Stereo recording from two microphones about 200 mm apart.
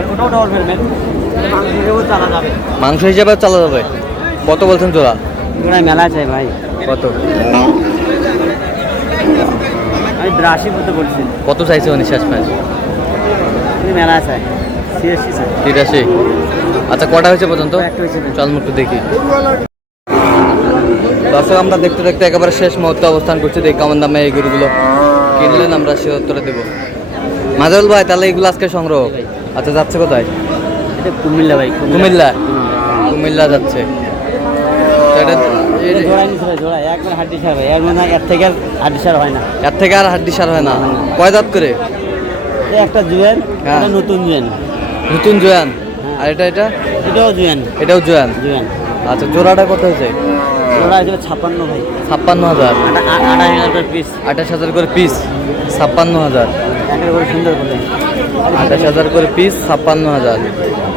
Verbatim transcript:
ওটাও ডবল ফেলবেন, মাংস হিসেবেও চালা যাবে। মাংস হিসেবে চালা যাবে। কত বলছেন জোড়া? জোড়ায় মেলা চাই ভাই। কত? আমি বিরাশি মতো বলছি। কত চাইছে উনি শেষ প্রাইস? মেলা চাই তিরাশি। আচ্ছা কটা হয়েছে পর্যন্ত? চল একটু দেখি। দর্শক আমরা দেখতে দেখতে একেবারে শেষ মুহূর্তে অবস্থান করছি। দেখি কেমন দামে এই গরুগুলো কিনলেন আমরা সে উত্তরে দেবো। মাজারুল ভাই তাহলে এইগুলো আজকে সংগ্রহ। আচ্ছা যাচ্ছে কোথায়? কুমিল্লা ভাই। কুমিল্লা কুমিল্লা যাচ্ছে। এর থেকে আর হাড্ডি সার হয় না। কয় দাঁত করে? একটা জুয়ান, নতুন জুয়ান। নতুন জুয়ান। আর এটা এটা এটাও জুয়ান। এটাও জুয়ান জুয়ান। আচ্ছা জোড়াটা কত হয়েছে? জোড়া হয়েছিল ছাপ্পান্ন ভাই। ছাপ্পান্ন হাজার। আঠাশ হাজার করে পিস। আঠাশ হাজার করে পিস। ছাপ্পান্ন হাজার। সুন্দর করে আঠাশ হাজার করে পিস, ছাপ্পান্ন হাজার।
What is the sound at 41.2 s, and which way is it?
A man's voice, centre (ahead or behind).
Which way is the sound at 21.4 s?
5° left (ahead or behind).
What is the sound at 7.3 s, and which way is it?
Speech, 35° right (ahead or behind).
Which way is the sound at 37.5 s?
35° right (ahead or behind).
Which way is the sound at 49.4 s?
10° right (ahead or behind).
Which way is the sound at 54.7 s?
Centre (ahead or behind).